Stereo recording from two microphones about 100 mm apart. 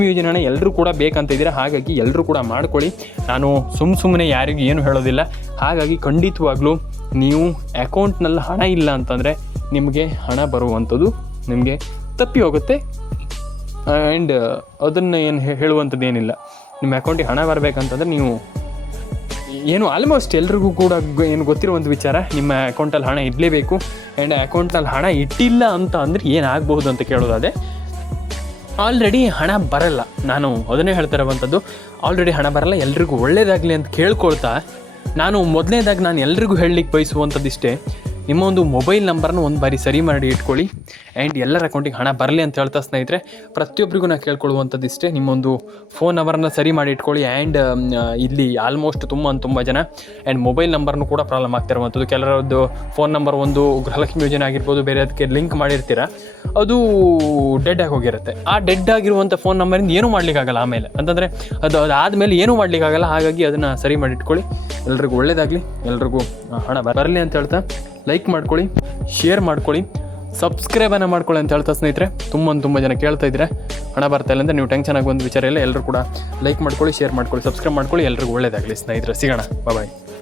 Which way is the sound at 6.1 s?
20° left (ahead or behind).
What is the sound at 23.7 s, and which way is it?
Speech, 30° left (ahead or behind).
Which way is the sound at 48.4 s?
25° left (ahead or behind).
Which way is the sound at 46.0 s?
5° left (ahead or behind).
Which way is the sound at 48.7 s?
Centre (ahead or behind).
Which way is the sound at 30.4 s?
5° left (ahead or behind).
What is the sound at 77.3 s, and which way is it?
Speech, 10° left (ahead or behind).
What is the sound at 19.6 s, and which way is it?
Speech, 35° left (ahead or behind).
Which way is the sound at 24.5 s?
30° left (ahead or behind).